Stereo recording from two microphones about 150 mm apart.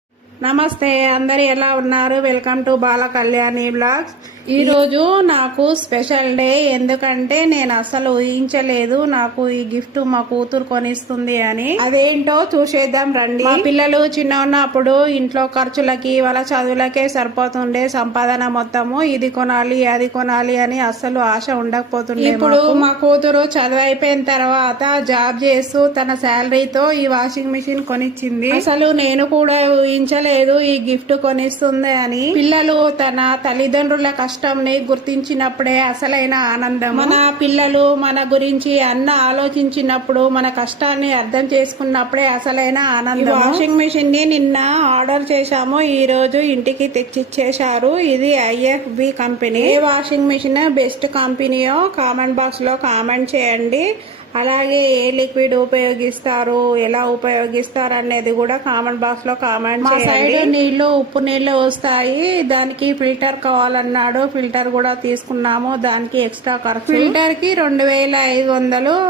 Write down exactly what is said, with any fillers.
నమస్తే, అందరు ఎలా ఉన్నారు? Welcome to Bala Kalyani blogs. ఈరోజు నాకు స్పెషల్ డే. ఎందుకంటే నేను అసలు ఊహించలేదు నాకు ఈ గిఫ్ట్ మా కూతురు కొనిస్తుంది అని. అదేంటో చూసేద్దాం రండి. మా పిల్లలు చిన్న ఉన్నప్పుడు ఇంట్లో ఖర్చులకి వాళ్ళ చదువులకే సరిపోతుండే సంపాదన మొత్తము. ఇది కొనాలి అది కొనాలి అని అసలు ఆశ ఉండకపోతుండే. ఇప్పుడు మా కూతురు చదువు అయిపోయిన తర్వాత జాబ్ చేస్తూ తన శాలరీతో ఈ వాషింగ్ మిషన్ కొనిచ్చింది. అసలు నేను కూడా ఊహించలేదు ఈ గిఫ్ట్ కొనిస్తుంది అని. పిల్లలు తన తల్లిదండ్రుల కష్టం ని గుర్తించినప్పుడే అసలైన ఆనందం. మన పిల్లలు మన గురించి అన్న ఆలోచించినప్పుడు, మన కష్టాన్ని అర్థం చేసుకున్నప్పుడే అసలైన ఆనందం. వాషింగ్ మిషన్ ని నిన్న ఆర్డర్ చేశాము, ఈ రోజు ఇంటికి తెచ్చిచ్చేశారు. ఇది if B company. A washing machine best కంపెనీయో comment box లో కామెంట్ చేయండి. అలాగే ఏ లిక్విడ్ ఉపయోగిస్తారు, ఎలా ఉపయోగిస్తారు అనేది కూడా కామెంట్ బాక్స్ లో కామెంట్ చేయండి. మా సైడ్ నీళ్లు ఉప్పు నీళ్లు వస్తాయి, దానికి ఫిల్టర్ కావాలన్నాడు. ఫిల్టర్ కూడా తీసుకున్నాము, దానికి ఎక్స్ట్రా ఖర్చు. ఫిల్టర్ కి రెండు వేల ఐదు వందలు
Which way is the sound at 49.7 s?
40° right (ahead or behind).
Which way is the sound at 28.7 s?
40° right (ahead or behind).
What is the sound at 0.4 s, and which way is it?
A woman's voice, 35° right (ahead or behind).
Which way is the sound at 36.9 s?
45° right (ahead or behind).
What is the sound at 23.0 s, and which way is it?
Speech, 35° right (ahead or behind).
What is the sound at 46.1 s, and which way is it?
Speech, 45° right (ahead or behind).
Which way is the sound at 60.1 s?
35° right (ahead or behind).